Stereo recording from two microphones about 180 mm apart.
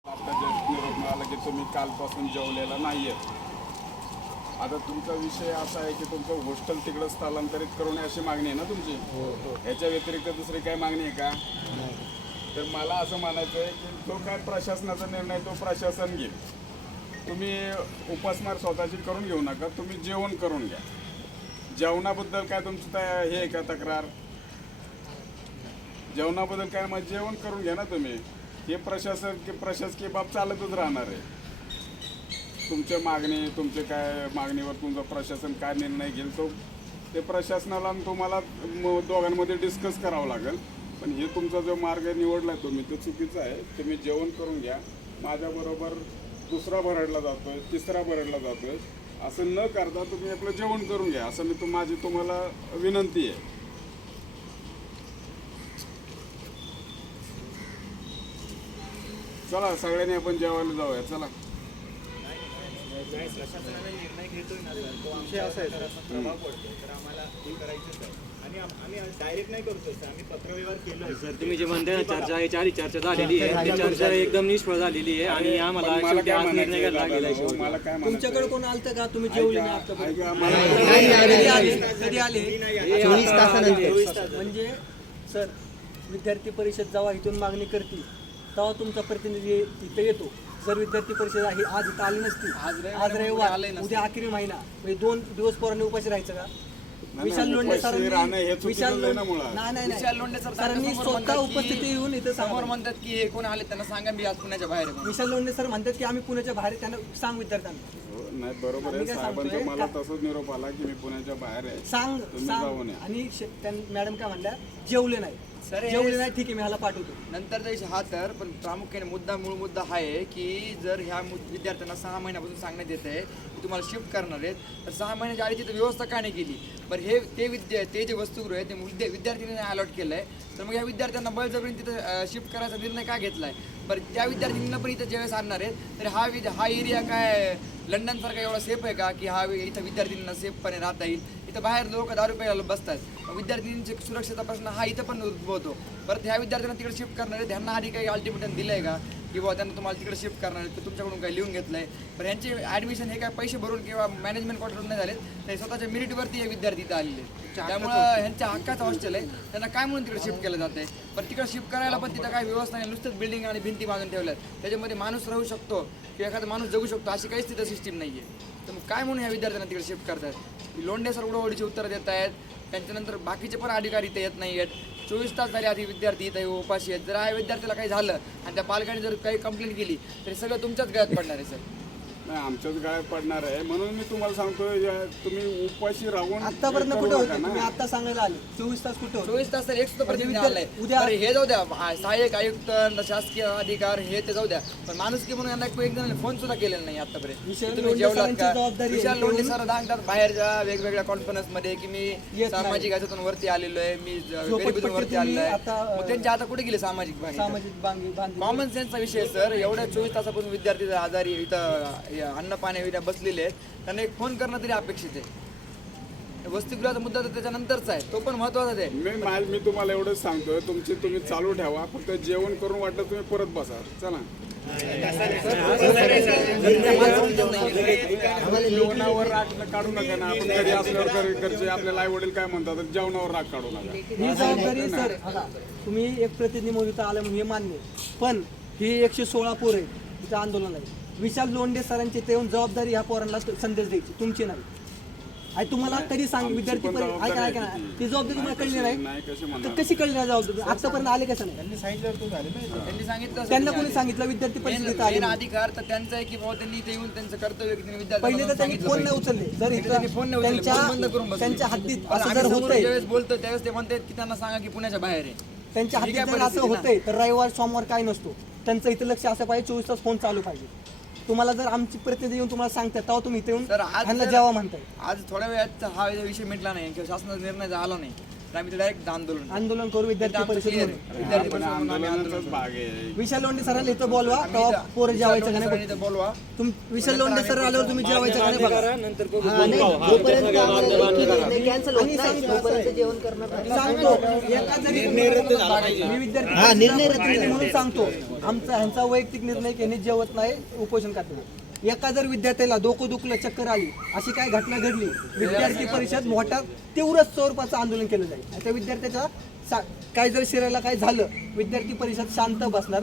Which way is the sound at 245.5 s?
10° right (ahead or behind).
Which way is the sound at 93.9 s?
10° right (ahead or behind).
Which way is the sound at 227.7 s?
55° right (ahead or behind).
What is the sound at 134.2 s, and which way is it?
A man's voice, centre (ahead or behind).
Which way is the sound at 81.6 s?
60° right (ahead or behind).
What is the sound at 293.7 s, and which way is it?
Speech, 55° left (ahead or behind).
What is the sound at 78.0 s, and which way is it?
Speech, 65° left (ahead or behind).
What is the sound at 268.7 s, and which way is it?
Speech, 10° right (ahead or behind).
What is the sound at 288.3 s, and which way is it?
A man's voice, 45° right (ahead or behind).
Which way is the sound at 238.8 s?
10° right (ahead or behind).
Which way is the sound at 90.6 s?
10° right (ahead or behind).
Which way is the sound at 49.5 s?
65° left (ahead or behind).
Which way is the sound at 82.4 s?
65° right (ahead or behind).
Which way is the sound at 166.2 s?
Centre (ahead or behind).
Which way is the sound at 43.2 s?
70° left (ahead or behind).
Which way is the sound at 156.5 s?
Centre (ahead or behind).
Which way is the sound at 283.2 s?
15° right (ahead or behind).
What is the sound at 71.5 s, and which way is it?
Speech, 5° right (ahead or behind).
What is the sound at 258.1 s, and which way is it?
Speech, 5° right (ahead or behind).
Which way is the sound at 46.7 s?
30° left (ahead or behind).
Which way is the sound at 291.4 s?
15° left (ahead or behind).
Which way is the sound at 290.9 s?
25° right (ahead or behind).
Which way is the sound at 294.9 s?
45° right (ahead or behind).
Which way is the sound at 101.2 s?
5° left (ahead or behind).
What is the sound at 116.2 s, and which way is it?
Speech, 10° right (ahead or behind).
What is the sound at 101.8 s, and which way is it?
Speech, 10° right (ahead or behind).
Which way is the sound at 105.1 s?
10° right (ahead or behind).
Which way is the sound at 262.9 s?
5° right (ahead or behind).